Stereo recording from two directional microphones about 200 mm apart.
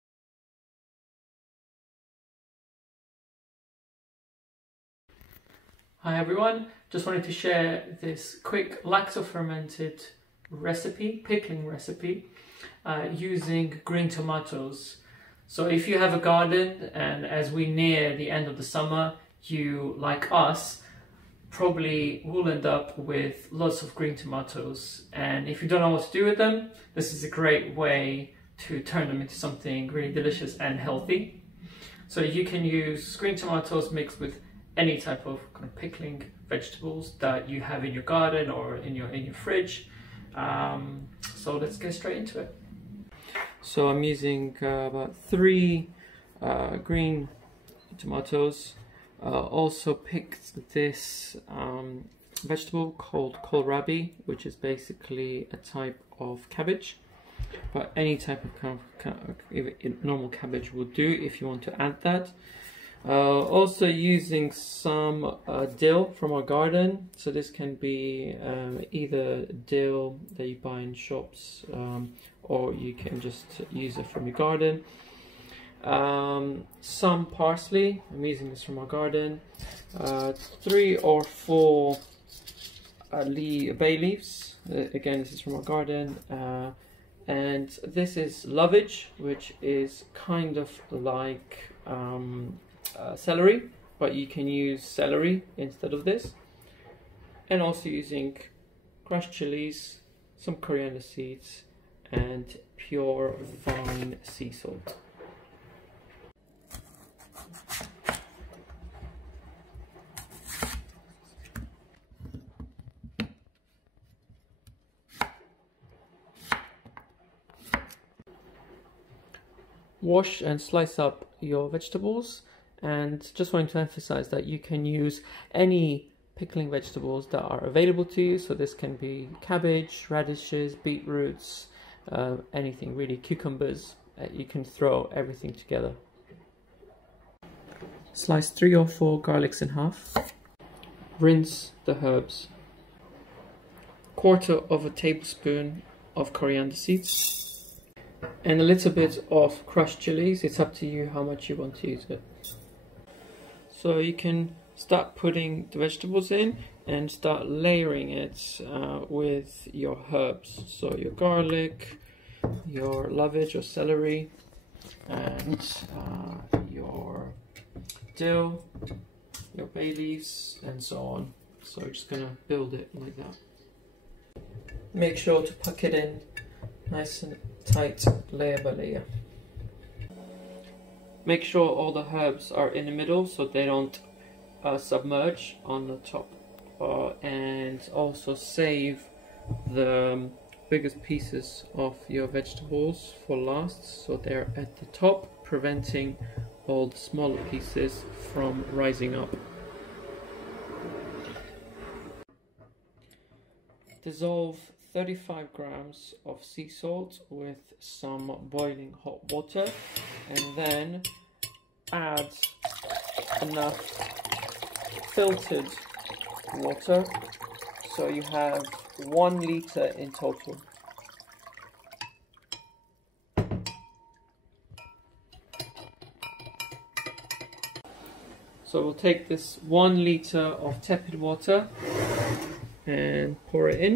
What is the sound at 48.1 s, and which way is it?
Speech, 30° right (ahead or behind).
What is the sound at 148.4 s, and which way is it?
Speech, 30° right (ahead or behind).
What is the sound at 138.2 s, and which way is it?
Speech, 15° left (ahead or behind).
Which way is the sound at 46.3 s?
25° right (ahead or behind).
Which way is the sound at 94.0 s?
30° right (ahead or behind).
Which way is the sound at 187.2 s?
40° right (ahead or behind).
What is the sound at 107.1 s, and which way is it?
Dog, 15° right (ahead or behind).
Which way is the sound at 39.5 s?
Centre (ahead or behind).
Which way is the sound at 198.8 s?
45° right (ahead or behind).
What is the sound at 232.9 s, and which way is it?
Speech, 50° right (ahead or behind).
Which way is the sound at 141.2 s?
25° left (ahead or behind).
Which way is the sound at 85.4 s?
20° right (ahead or behind).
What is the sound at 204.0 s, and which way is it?
Speech, 35° right (ahead or behind).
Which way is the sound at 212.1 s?
15° right (ahead or behind).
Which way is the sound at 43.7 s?
30° right (ahead or behind).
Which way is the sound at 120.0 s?
25° left (ahead or behind).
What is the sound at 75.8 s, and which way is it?
Speech, 25° right (ahead or behind).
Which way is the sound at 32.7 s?
Centre (ahead or behind).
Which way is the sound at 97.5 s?
35° right (ahead or behind).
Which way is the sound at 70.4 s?
30° right (ahead or behind).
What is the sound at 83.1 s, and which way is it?
Speech, 25° right (ahead or behind).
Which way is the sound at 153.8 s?
30° right (ahead or behind).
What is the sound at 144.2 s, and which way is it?
Speech, 40° right (ahead or behind).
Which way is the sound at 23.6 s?
Centre (ahead or behind).